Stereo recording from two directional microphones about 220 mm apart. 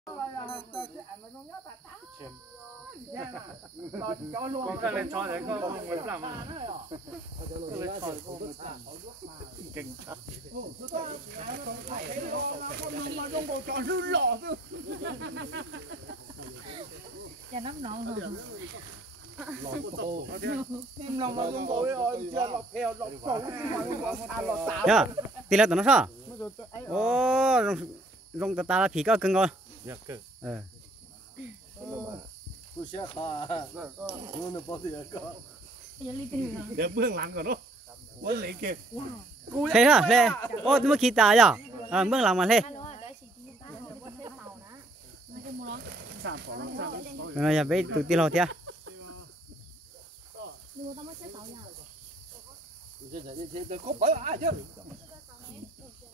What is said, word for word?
Con cái lên cho đấy con con mới làm mà. Cái lên cho con mới làm. Kinh. Mà trong bộ tròn rư lọ chứ. Chả nắm nọ rồi. Ya, tidak tahu sah. Oh, rong rong tetala pika keng kau. Ya keng. Eh. Kusya kah? Mana pasti ya kah? Dia buang lang kau no. Buang lagi. Hei lah, hei. Oh, tu macam kita ya. Ah, buang lang mana hei. Này giờ bé tụi tiêu lột nha.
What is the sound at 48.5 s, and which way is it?
Cricket, 65° right (ahead or behind).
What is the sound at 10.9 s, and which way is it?
Speech, 30° right (ahead or behind).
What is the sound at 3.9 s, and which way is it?
Speech, 15° right (ahead or behind).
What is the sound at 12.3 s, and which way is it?
Speech, 40° right (ahead or behind).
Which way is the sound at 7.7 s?
15° right (ahead or behind).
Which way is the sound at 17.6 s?
25° right (ahead or behind).